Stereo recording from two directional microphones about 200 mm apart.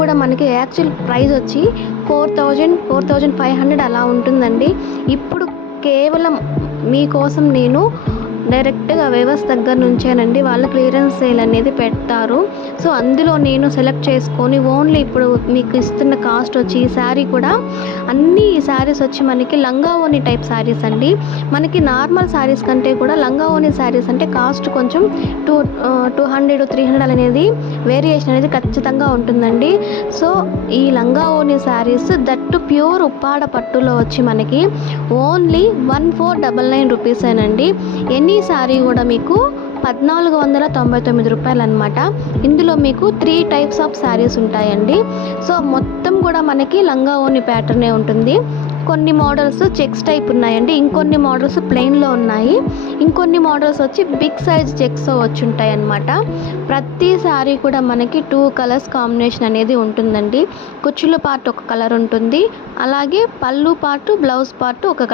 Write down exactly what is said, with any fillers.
కూడా మనకి actual price వచ్చి four thousand four thousand five hundred అలా ఉంటుందండి. ఇప్పుడు కేవలం మీకోసం నేను డైరెక్ట్గా వేవర్స్ దగ్గర నుంచేనండి వాళ్ళు క్లియరెన్స్ సేల్ అనేది పెడతారు. సో అందులో నేను సెలెక్ట్ చేసుకొని ఓన్లీ ఇప్పుడు మీకు ఇస్తున్న కాస్ట్ వచ్చి ఈ శారీ కూడా అన్ని శారీస్ వచ్చి మనకి లంగా ఓని టైప్ శారీస్ అండి. మనకి నార్మల్ శారీస్ కంటే కూడా లంగా ఓని శారీస్ అంటే కాస్ట్ కొంచెం two two hundred three hundred అనేది వేరియేషన్ అనేది ఖచ్చితంగా ఉంటుందండి. సో ఈ లంగా ఓని శారీస్ దట్టు ప్యూర్ ఉప్పాడ పట్టులో వచ్చి మనకి only one four double nine rupees ఏనండి. ఎనీ శారీ కూడా మీకు పద్నాలుగు వందల తొంభై తొమ్మిది రూపాయలు అనమాట. ఇందులో మీకు త్రీ టైప్స్ ఆఫ్ శారీస్ ఉంటాయండి. సో మొత్తం కూడా మనకి లంగా ఓని ప్యాటర్నే ఉంటుంది. కొన్ని మోడల్స్ చెక్స్ టైప్ ఉన్నాయండి, ఇంకొన్ని మోడల్స్ ప్లెయిన్లో ఉన్నాయి, ఇంకొన్ని మోడల్స్ వచ్చి బిగ్ సైజ్ చెక్స్ వచ్చి ఉంటాయి అన్నమాట. ప్రతి శారీ కూడా మనకి టూ కలర్స్ కాంబినేషన్ అనేది ఉంటుందండి. కుచ్చుల పార్ట్ ఒక కలర్ ఉంటుంది, అలాగే పళ్ళు పార్ట్ బ్లౌజ్ పార్ట్ ఒక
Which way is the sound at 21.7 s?
45° left (ahead or behind).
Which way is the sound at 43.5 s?
45° left (ahead or behind).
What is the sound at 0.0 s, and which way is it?
A woman's voice, 45° left (ahead or behind).